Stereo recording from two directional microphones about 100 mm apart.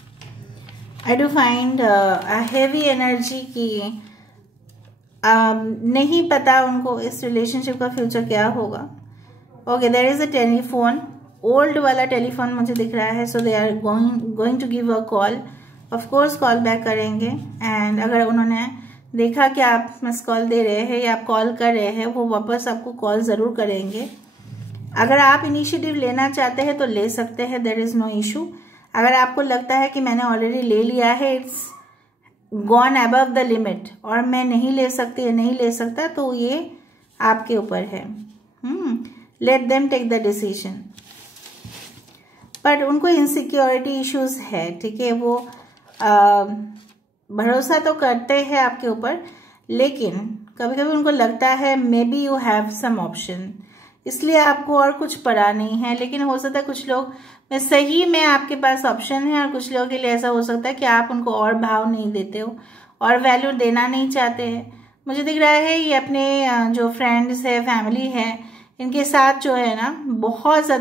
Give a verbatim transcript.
I do find uh, a heavy energy की um, नहीं पता उनको इस रिलेशनशिप का फ्यूचर क्या होगा. Okay, there is a telephone, old वाला टेलीफोन मुझे दिख रहा है. सो they are going going to give a call. Of course call back करेंगे. एंड अगर उन्होंने देखा कि आप मिस कॉल दे रहे हैं या आप कॉल कर रहे हैं, वो वापस आपको कॉल ज़रूर करेंगे. अगर आप इनिशिएटिव लेना चाहते हैं तो ले सकते हैं, देयर इज़ नो इशू. अगर आपको लगता है कि मैंने ऑलरेडी ले लिया है, it's gone above the limit और मैं नहीं ले सकती या नहीं ले सकता, तो ये आपके ऊपर है. Let them take the decision. But उनको इनसिक्योरिटी इश्यूज है, ठीक है. वो आ, भरोसा तो करते हैं आपके ऊपर, लेकिन कभी कभी उनको लगता है may be you have some option, इसलिए आपको और कुछ पड़ा नहीं है. लेकिन हो सकता है कुछ लोग में सही में आपके पास ऑप्शन है और कुछ लोगों के लिए ऐसा हो सकता है कि आप उनको और भाव नहीं देते हो और वैल्यू देना नहीं चाहते हैं. मुझे दिख रहा है ये अपने जो फ्रेंड्स है, फैमिली है, इनके साथ जो है ना बहुत ज़्यादा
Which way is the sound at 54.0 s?
30° left (ahead or behind).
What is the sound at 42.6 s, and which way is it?
A woman's voice, 25° left (ahead or behind).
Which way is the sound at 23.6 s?
25° left (ahead or behind).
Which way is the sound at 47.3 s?
30° left (ahead or behind).